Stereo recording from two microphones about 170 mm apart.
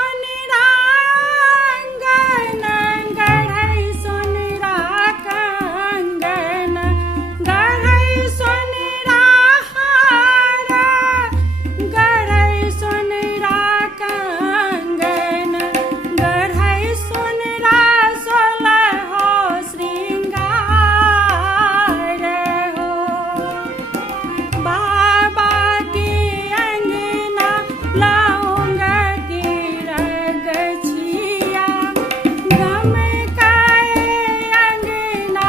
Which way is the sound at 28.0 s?
Centre (ahead or behind).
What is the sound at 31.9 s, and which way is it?
Music, 40° right (ahead or behind).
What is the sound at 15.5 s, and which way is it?
Tabla, 45° right (ahead or behind).